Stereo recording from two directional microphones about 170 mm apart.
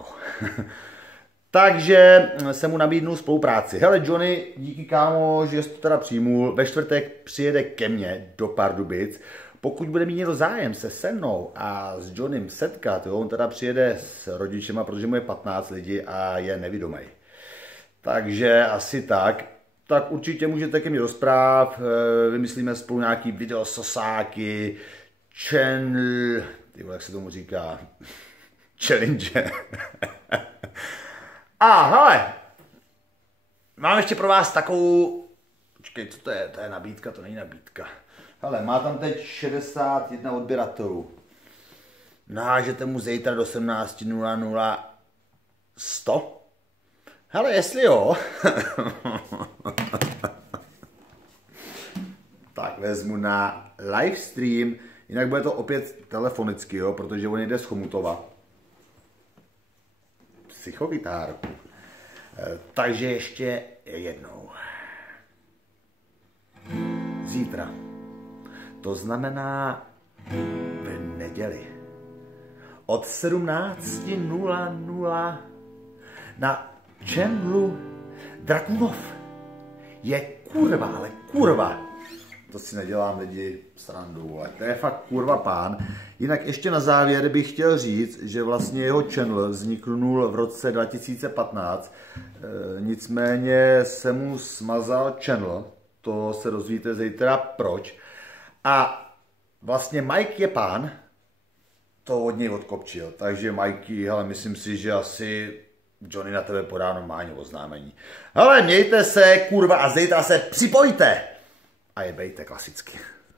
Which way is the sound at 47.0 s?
5° right (ahead or behind).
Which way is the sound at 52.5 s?
15° right (ahead or behind).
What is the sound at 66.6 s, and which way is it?
Guitar, centre (ahead or behind).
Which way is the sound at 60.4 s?
10° right (ahead or behind).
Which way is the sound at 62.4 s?
10° right (ahead or behind).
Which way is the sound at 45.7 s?
5° right (ahead or behind).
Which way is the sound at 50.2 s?
20° right (ahead or behind).